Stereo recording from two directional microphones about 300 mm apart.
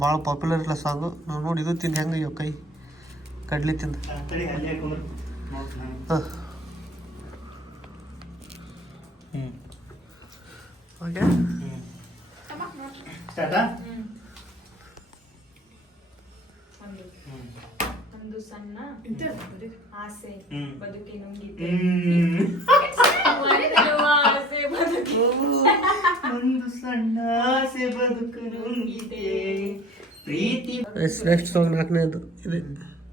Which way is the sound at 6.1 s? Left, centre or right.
Centre.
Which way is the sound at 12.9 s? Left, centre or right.
Centre.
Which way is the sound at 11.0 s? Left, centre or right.
Centre.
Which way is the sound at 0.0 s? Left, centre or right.
Centre.